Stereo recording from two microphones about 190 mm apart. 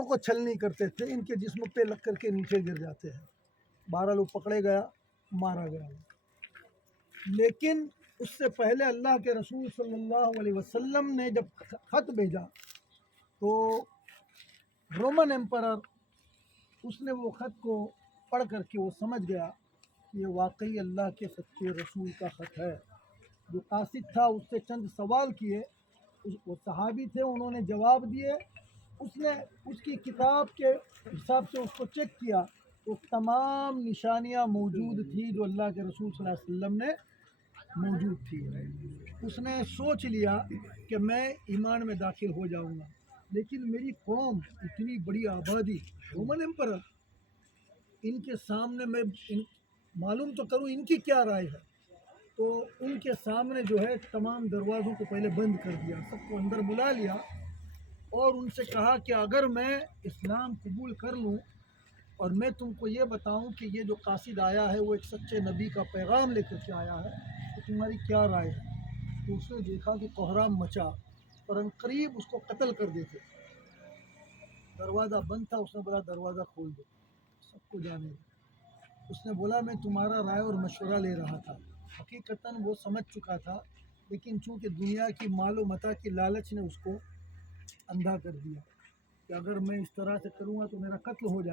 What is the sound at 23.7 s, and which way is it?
Speech, 20° left (ahead or behind).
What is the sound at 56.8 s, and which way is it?
A man's voice, 50° right (ahead or behind).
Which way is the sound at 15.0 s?
10° right (ahead or behind).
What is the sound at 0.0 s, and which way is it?
Speech, centre (ahead or behind).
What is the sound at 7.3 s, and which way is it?
A man's voice, 35° left (ahead or behind).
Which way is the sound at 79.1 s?
55° right (ahead or behind).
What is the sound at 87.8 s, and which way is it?
Speech, 55° right (ahead or behind).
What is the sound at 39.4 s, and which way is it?
A man's voice, 50° right (ahead or behind).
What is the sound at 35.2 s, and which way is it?
A man's voice, 25° right (ahead or behind).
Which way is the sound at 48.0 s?
60° right (ahead or behind).